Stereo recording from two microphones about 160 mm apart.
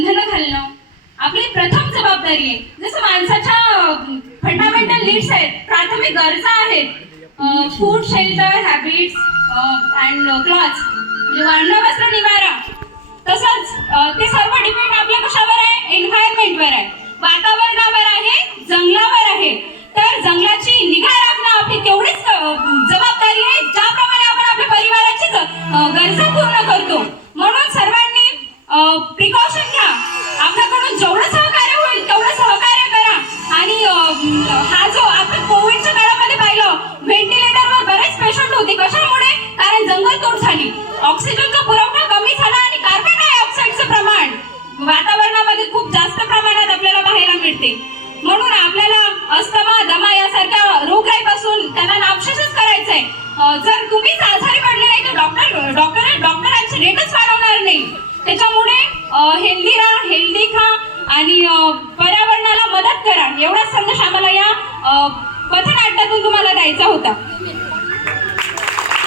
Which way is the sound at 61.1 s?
35° right (ahead or behind).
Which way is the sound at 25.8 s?
50° right (ahead or behind).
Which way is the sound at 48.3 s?
50° right (ahead or behind).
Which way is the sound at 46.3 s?
50° right (ahead or behind).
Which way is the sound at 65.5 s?
35° right (ahead or behind).